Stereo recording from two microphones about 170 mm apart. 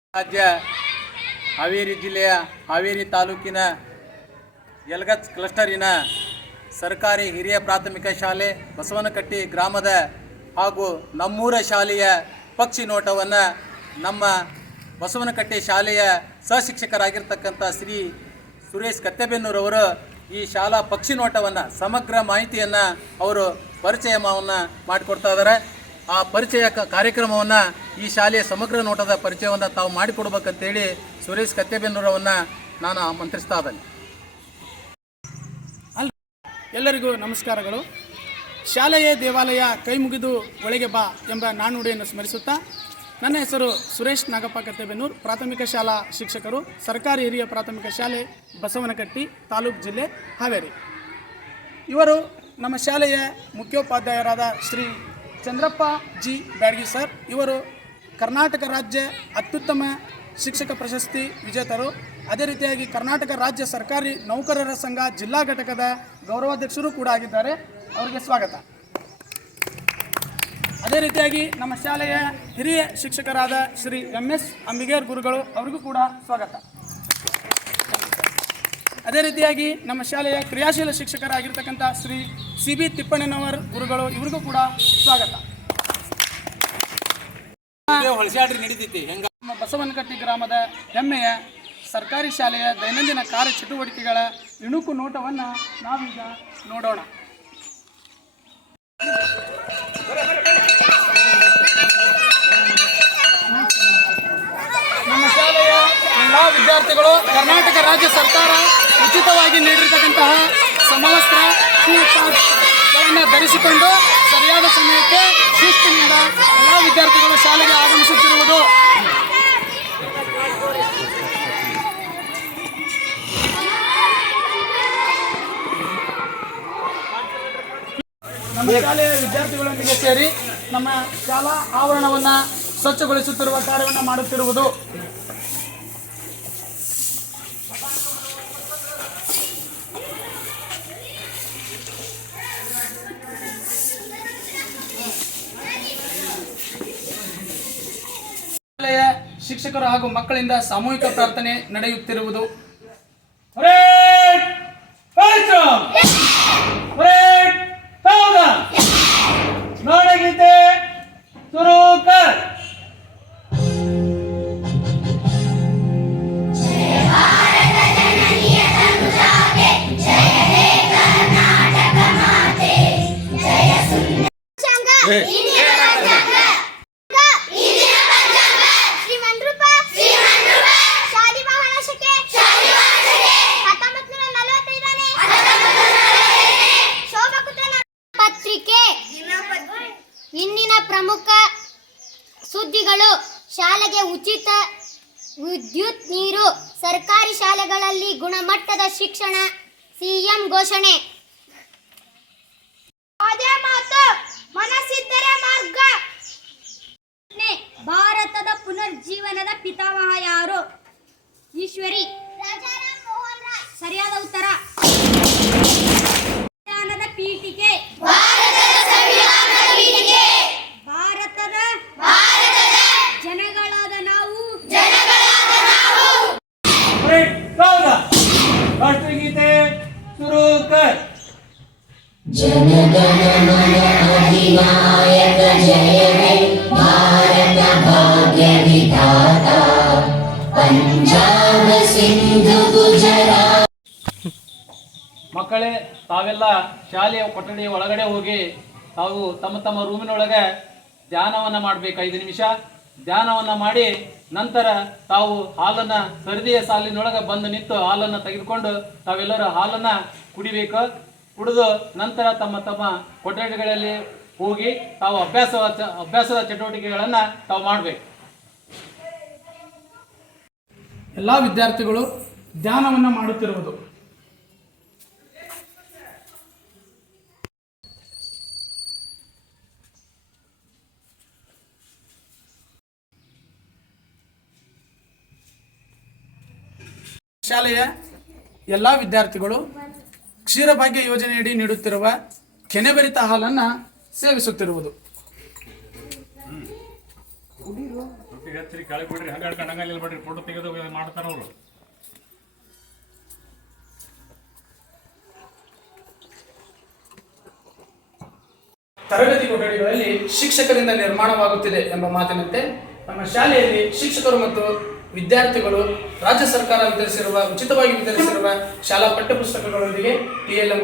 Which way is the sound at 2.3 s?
5° left (ahead or behind).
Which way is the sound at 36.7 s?
55° right (ahead or behind).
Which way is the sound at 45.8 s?
55° right (ahead or behind).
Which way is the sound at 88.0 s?
40° right (ahead or behind).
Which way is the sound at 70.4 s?
30° right (ahead or behind).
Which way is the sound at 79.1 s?
5° right (ahead or behind).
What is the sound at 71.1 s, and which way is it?
A man's voice, 10° right (ahead or behind).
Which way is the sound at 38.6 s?
55° right (ahead or behind).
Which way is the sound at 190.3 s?
20° right (ahead or behind).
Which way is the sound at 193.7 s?
20° right (ahead or behind).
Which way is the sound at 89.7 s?
10° left (ahead or behind).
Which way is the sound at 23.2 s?
15° left (ahead or behind).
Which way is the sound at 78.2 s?
35° right (ahead or behind).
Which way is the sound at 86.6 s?
45° right (ahead or behind).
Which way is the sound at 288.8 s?
20° right (ahead or behind).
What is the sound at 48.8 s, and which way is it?
Speech, 15° right (ahead or behind).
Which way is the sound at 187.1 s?
15° left (ahead or behind).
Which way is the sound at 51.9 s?
20° right (ahead or behind).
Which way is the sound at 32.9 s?
25° left (ahead or behind).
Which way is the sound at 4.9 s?
15° left (ahead or behind).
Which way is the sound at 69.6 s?
35° right (ahead or behind).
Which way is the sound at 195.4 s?
20° right (ahead or behind).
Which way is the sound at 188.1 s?
25° right (ahead or behind).